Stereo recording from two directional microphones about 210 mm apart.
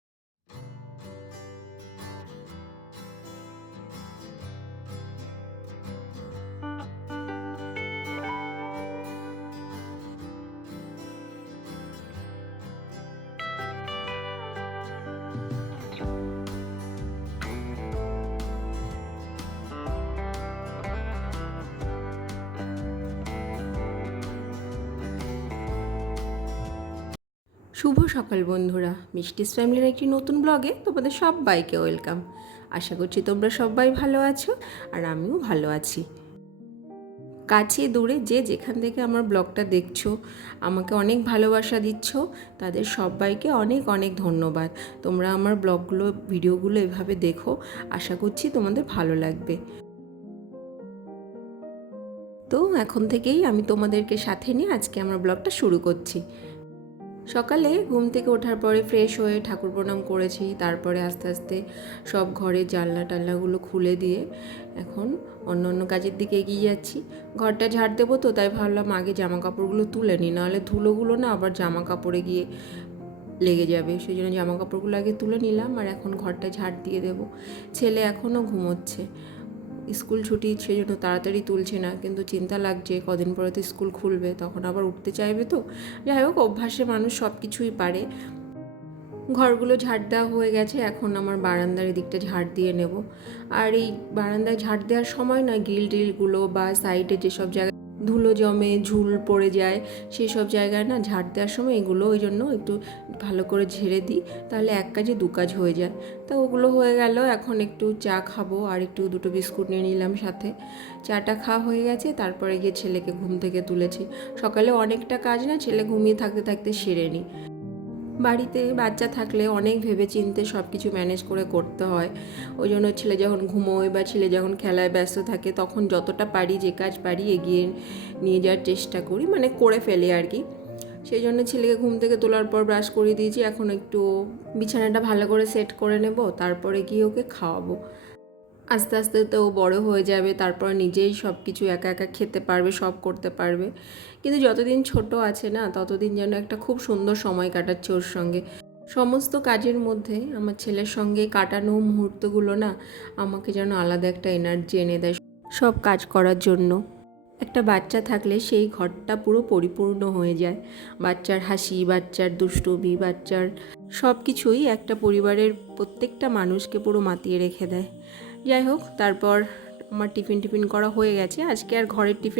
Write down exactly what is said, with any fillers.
শুভ সকাল বন্ধুরা, মিষ্টিস ফ্যামিলির একটি নতুন ব্লগে তোমাদের সবাইকে ওয়েলকাম। আশা করছি তোমরা সবাই ভালো আছো আর আমিও ভালো আছি। কাছে দূরে যে যেখান থেকে আমার ব্লগটা দেখছো, আমাকে অনেক ভালোবাসা দিচ্ছ, তাদের সবাইকে অনেক অনেক ধন্যবাদ। তোমরা আমার ব্লগগুলো ভিডিওগুলো এভাবে দেখো, আশা করছি তোমাদের ভালো লাগবে। তো এখন থেকেই আমি তোমাদেরকে সাথে নিয়ে আজকে আমার ব্লগটা শুরু করছি। সকালে ঘুম থেকে ওঠার পরে ফ্রেশ হয়ে ঠাকুর প্রণাম করেছি, তারপরে আস্তে আস্তে সব ঘরের জানলা টাল্লাগুলো খুলে দিয়ে এখন অন্য অন্য কাজের দিকে এগিয়ে যাচ্ছি। ঘরটা ঝাড় দেবো, তো তাই ভাবলাম আগে জামা কাপড়গুলো তুলে নিই, নাহলে ধুলোগুলো না আবার জামা কাপড়ে গিয়ে লেগে যাবে। সেই জন্য জামা কাপড়গুলো আগে তুলে নিলাম আর এখন ঘরটা ঝাড় দিয়ে দেবো। ছেলে এখনও ঘুমোচ্ছে, স্কুল ছুটি, সেই জন্য তাড়াতাড়ি তুলছে না, কিন্তু চিন্তা লাগছে কদিন পরে তো স্কুল খুলবে, তখন আবার উঠতে চাইবে। তো যাই হোক, অভ্যাসে মানুষ সব কিছুই পারে। ঘরগুলো ঝাড় দেওয়া হয়ে গেছে, এখন আমার বারান্দার দিকটা ঝাড় দিয়ে নেব। আর এই বারান্দায় ঝাড় দেওয়ার সময় না গ্রিল টিলগুলো বা সাইডে যেসব জায়গায় ধুলো জমে ঝুল পড়ে যায়, সেই সব জায়গায় না ঝাড় দেওয়ার সময় এগুলো ওই জন্য একটু ভালো করে ঝেড়ে দিই, তাহলে এক কাজে দু কাজ হয়ে যায়। তা ওগুলো হয়ে গেল, এখন একটু চা খাবো আর একটু দুটো বিস্কুট নিয়ে নিলাম সাথে। চাটা খাওয়া হয়ে গেছে, তারপরে গিয়ে ছেলেকে ঘুম থেকে তুলেছি। সকালে অনেকটা কাজ না ছেলে ঘুমিয়ে থাকতে থাকতে সেরে নিই। বাড়িতে বাচ্চা থাকলে অনেক ভেবে চিন্তে সব কিছু ম্যানেজ করে করতে হয়। ওই জন্য ছেলে যখন ঘুমোয় বা ছেলে যখন খেলায় ব্যস্ত থাকে, তখন যতটা পারি যে কাজ পারি এগিয়ে নিয়ে যাওয়ার চেষ্টা করি, মানে করে ফেলি আর কি। সেই জন্য ছেলেকে ঘুম থেকে তোলার পর ব্রাশ করে দিয়েছি, এখন একটু বিছানাটা ভালো করে সেট করে নেব, তারপরে গিয়ে ওকে খাওয়াবো। আস্তে আস্তে তো ও বড়ো হয়ে যাবে, তারপর নিজেই সব কিছু একা একা খেতে পারবে, সব করতে পারবে। কিন্তু যতদিন ছোট আছে না, ততদিন যেন একটা খুব সুন্দর সময় কাটাচ্ছে ওর সঙ্গে। সমস্ত কাজের মধ্যে আমার ছেলের সঙ্গে কাটানো মুহূর্তগুলো না আমাকে যেন আলাদা একটা এনার্জি এনে দেয় সব কাজ করার জন্য। একটা বাচ্চা থাকলে সেই ঘরটা পুরো পরিপূর্ণ হয়ে যায়। বাচ্চার হাসি, বাচ্চার দুষ্টুমি, বাচ্চার সব কিছুই একটা পরিবারের প্রত্যেকটা মানুষকে পুরো মাতিয়ে রেখে দেয়। যাই হোক, তারপর আমার টিফিন টিফিন করা হয়ে গেছে। আজকে আর ঘরের টিফিন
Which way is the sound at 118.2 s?
55° right (ahead or behind).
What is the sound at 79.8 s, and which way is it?
Speech, 50° right (ahead or behind).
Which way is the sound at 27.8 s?
55° right (ahead or behind).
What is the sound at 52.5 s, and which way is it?
A woman's voice, 50° right (ahead or behind).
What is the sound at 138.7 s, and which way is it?
A woman's voice, 50° right (ahead or behind).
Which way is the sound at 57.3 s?
55° right (ahead or behind).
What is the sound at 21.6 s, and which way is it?
Music, centre (ahead or behind).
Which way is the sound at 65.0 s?
50° right (ahead or behind).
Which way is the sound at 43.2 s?
50° right (ahead or behind).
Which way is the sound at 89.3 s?
50° right (ahead or behind).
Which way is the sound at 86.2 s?
50° right (ahead or behind).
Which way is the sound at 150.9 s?
50° right (ahead or behind).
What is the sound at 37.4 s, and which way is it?
Speech, 55° right (ahead or behind).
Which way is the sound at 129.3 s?
50° right (ahead or behind).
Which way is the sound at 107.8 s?
50° right (ahead or behind).